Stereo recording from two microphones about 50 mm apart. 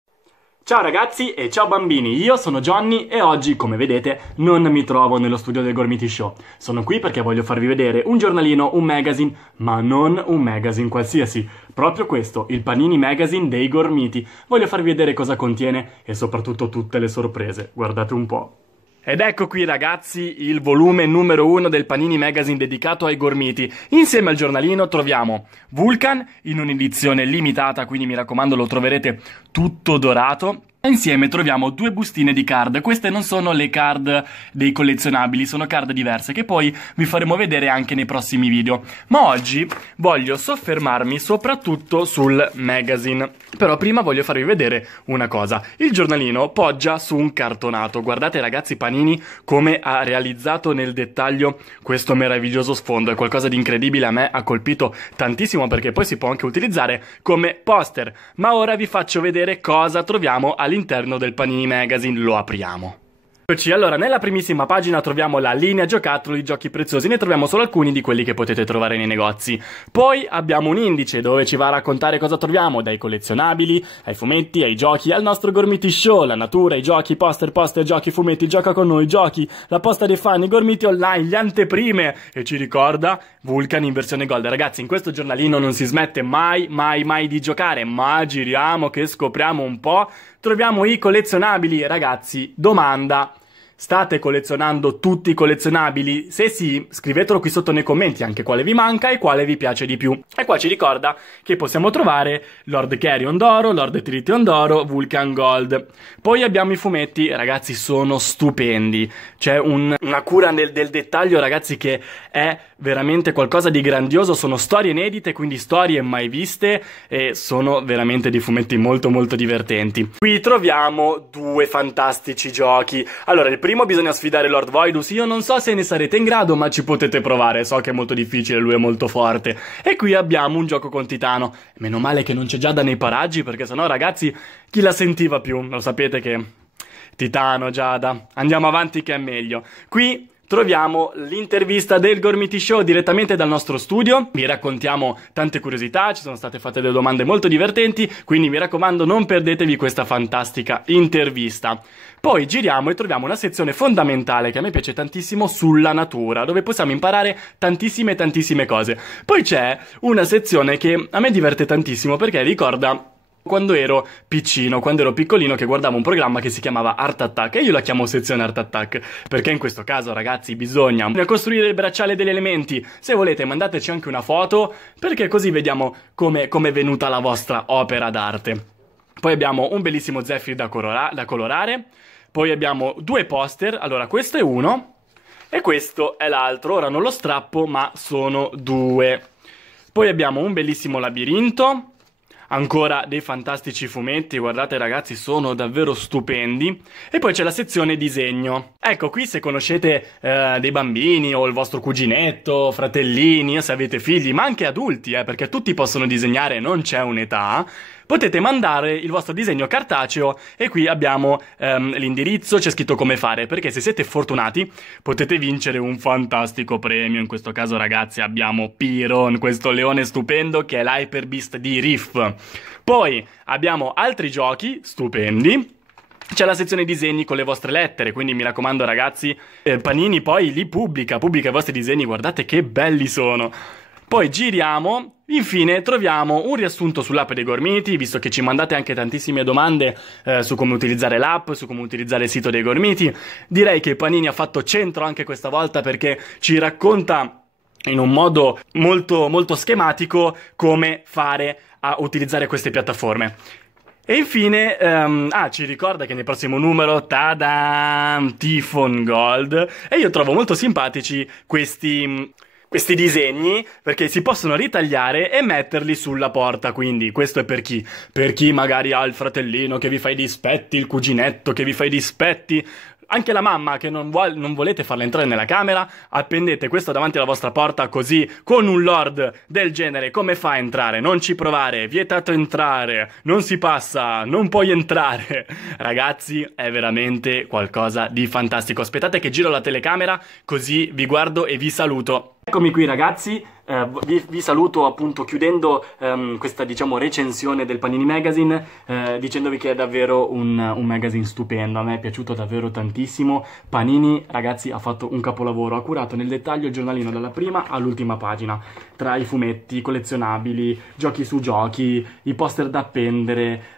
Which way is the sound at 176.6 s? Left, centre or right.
Left.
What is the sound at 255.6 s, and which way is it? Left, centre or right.
Speech, left.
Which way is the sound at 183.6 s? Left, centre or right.
Left.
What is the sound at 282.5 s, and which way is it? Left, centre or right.
A man's voice, left.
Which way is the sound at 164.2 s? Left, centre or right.
Left.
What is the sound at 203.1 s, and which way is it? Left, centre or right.
Speech, left.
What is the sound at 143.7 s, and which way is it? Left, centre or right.
A man's voice, left.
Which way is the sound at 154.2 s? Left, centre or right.
Left.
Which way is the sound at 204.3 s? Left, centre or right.
Left.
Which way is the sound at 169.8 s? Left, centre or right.
Left.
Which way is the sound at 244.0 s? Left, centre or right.
Left.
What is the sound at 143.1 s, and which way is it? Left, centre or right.
A man's voice, left.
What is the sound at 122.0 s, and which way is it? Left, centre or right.
Speech, left.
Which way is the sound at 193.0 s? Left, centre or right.
Left.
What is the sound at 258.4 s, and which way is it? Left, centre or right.
Speech, left.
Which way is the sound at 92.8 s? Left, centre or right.
Left.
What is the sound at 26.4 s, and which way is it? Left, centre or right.
Speech, left.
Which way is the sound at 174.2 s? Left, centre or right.
Left.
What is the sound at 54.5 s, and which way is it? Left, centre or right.
Speech, left.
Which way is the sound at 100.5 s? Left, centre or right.
Left.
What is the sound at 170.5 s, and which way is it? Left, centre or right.
Speech, left.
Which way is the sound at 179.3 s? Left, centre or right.
Left.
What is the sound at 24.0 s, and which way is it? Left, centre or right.
Speech, left.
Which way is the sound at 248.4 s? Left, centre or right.
Left.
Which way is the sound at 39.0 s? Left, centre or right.
Left.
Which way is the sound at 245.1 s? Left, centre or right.
Left.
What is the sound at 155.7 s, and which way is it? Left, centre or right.
A man's voice, left.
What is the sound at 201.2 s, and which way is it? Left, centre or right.
Speech, left.